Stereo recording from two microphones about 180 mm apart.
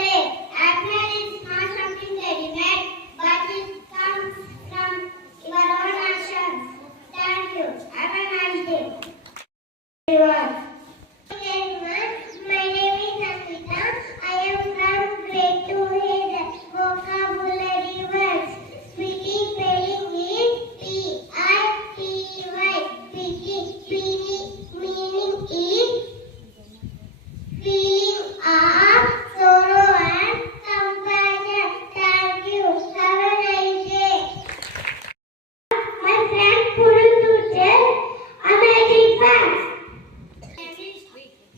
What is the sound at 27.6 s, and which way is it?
Child singing, 60° left (ahead or behind).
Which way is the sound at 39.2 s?
55° left (ahead or behind).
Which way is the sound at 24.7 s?
50° left (ahead or behind).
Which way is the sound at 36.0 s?
55° left (ahead or behind).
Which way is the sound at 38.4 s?
55° left (ahead or behind).